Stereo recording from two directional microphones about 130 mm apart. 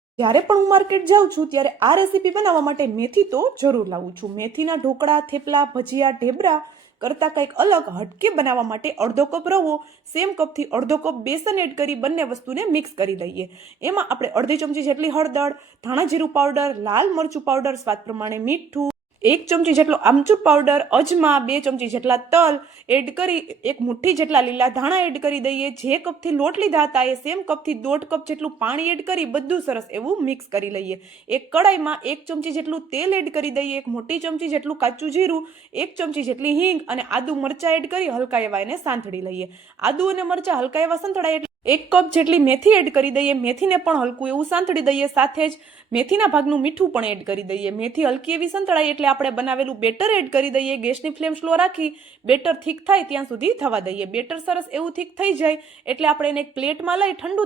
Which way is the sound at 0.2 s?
35° right (ahead or behind).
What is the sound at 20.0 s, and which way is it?
A woman's voice, 20° right (ahead or behind).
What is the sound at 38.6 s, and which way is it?
A woman's voice, 20° right (ahead or behind).